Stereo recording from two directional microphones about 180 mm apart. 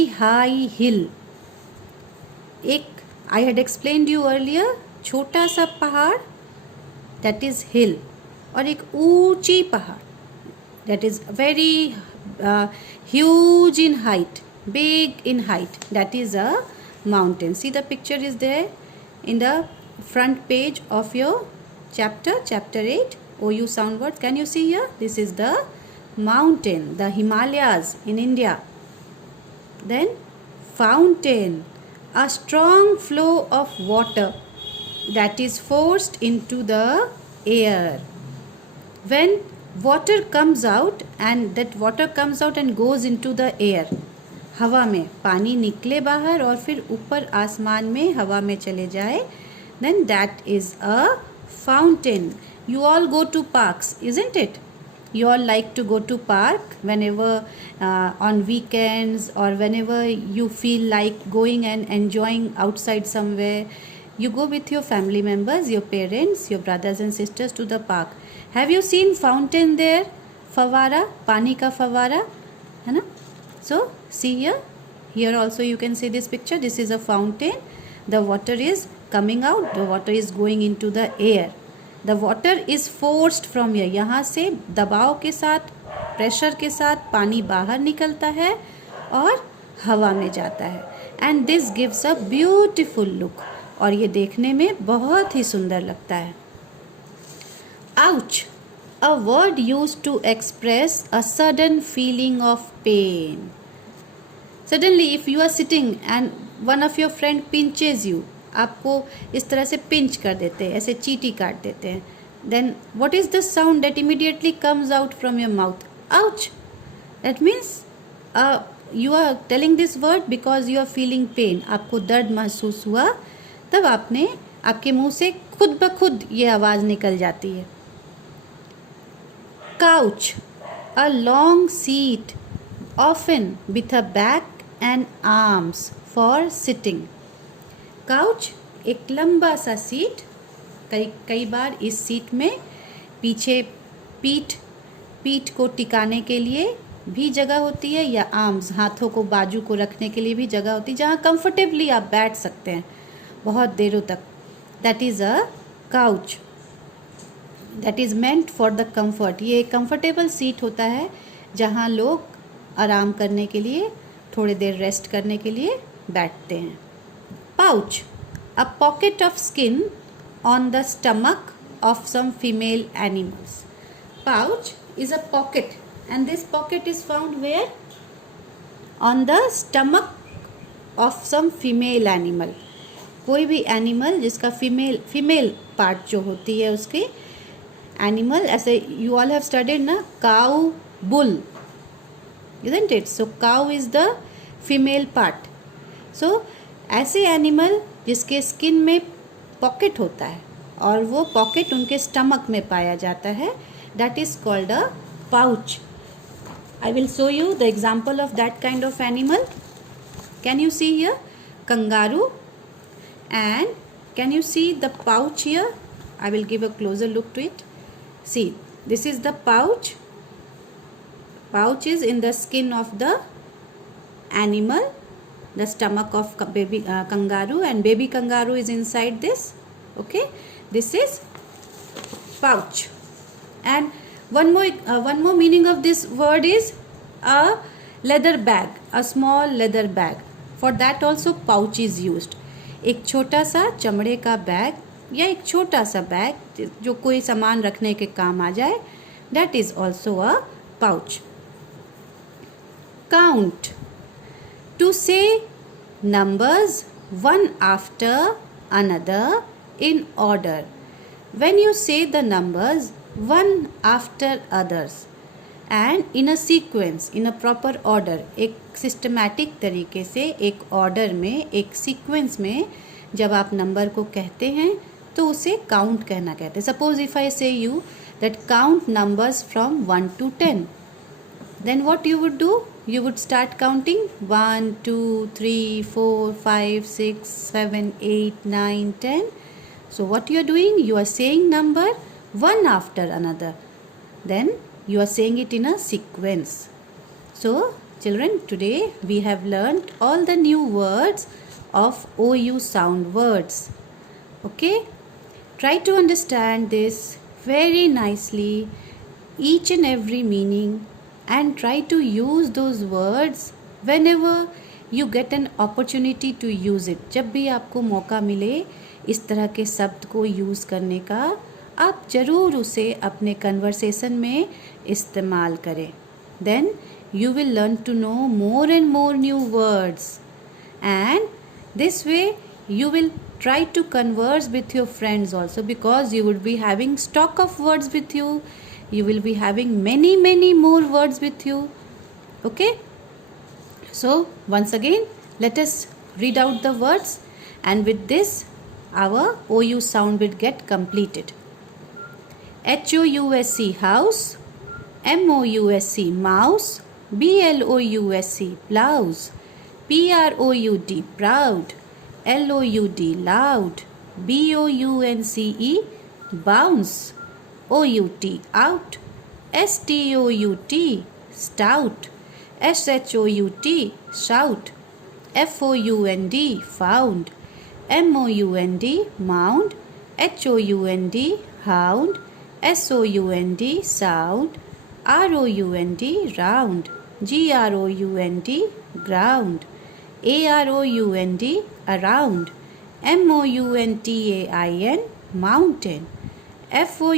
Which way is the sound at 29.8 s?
50° right (ahead or behind).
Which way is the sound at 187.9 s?
45° right (ahead or behind).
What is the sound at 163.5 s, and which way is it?
A woman's voice, 45° right (ahead or behind).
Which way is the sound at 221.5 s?
50° right (ahead or behind).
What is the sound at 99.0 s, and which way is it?
A woman's voice, 45° right (ahead or behind).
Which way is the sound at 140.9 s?
55° right (ahead or behind).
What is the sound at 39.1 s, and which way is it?
A woman's voice, 50° right (ahead or behind).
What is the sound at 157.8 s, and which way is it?
A woman's voice, 45° right (ahead or behind).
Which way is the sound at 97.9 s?
50° right (ahead or behind).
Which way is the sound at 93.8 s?
50° right (ahead or behind).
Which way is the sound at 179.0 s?
35° right (ahead or behind).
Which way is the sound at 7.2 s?
50° right (ahead or behind).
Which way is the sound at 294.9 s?
50° right (ahead or behind).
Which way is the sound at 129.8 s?
45° right (ahead or behind).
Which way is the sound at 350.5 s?
55° right (ahead or behind).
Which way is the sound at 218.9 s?
50° right (ahead or behind).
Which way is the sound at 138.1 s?
50° right (ahead or behind).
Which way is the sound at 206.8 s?
35° right (ahead or behind).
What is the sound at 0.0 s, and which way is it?
Speech, 50° right (ahead or behind).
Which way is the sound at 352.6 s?
55° right (ahead or behind).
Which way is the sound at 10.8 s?
50° right (ahead or behind).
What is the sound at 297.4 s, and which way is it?
A woman's voice, 50° right (ahead or behind).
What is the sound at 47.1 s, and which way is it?
A woman's voice, 50° right (ahead or behind).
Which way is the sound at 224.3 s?
55° right (ahead or behind).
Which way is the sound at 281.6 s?
50° right (ahead or behind).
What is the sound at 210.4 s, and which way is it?
A woman's voice, 45° right (ahead or behind).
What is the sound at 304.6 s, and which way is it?
A woman's voice, 55° right (ahead or behind).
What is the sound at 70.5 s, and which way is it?
A woman's voice, 50° right (ahead or behind).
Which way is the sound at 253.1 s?
50° right (ahead or behind).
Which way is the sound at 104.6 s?
50° right (ahead or behind).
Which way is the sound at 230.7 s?
50° right (ahead or behind).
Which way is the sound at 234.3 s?
50° right (ahead or behind).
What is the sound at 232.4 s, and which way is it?
A woman's voice, 50° right (ahead or behind).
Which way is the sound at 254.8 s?
50° right (ahead or behind).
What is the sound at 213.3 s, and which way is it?
A woman's voice, 50° right (ahead or behind).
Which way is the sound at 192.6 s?
45° right (ahead or behind).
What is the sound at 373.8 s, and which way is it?
A woman's voice, 50° right (ahead or behind).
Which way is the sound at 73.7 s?
50° right (ahead or behind).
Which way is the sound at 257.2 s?
50° right (ahead or behind).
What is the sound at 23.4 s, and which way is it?
A woman's voice, 50° right (ahead or behind).